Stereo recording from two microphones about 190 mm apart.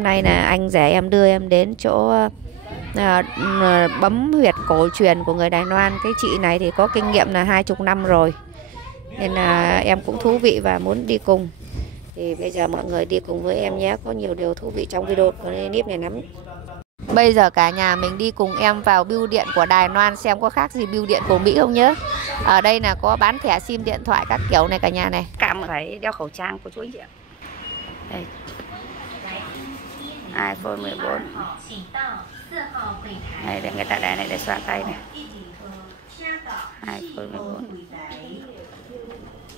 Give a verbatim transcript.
Nay là anh rể em đưa em đến chỗ à, bấm huyệt cổ truyền của người Đài Loan. Cái chị này thì có kinh nghiệm là hai chục năm rồi, nên là em cũng thú vị và muốn đi cùng. Thì bây giờ mọi người đi cùng với em nhé, có nhiều điều thú vị trong video clip này lắm. Bây giờ cả nhà mình đi cùng em vào bưu điện của Đài Loan xem có khác gì bưu điện của Mỹ không nhớ. Ở đây là có bán thẻ sim điện thoại các kiểu này cả nhà này. Cảm phải đeo khẩu trang của chú anh chị ạ. Đây. iPhone mười bốn. Đây để người ta để này để xoa tay này. iPhone mười bốn.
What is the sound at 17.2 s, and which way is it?
Speech, 45° right (ahead or behind).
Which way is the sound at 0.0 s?
50° right (ahead or behind).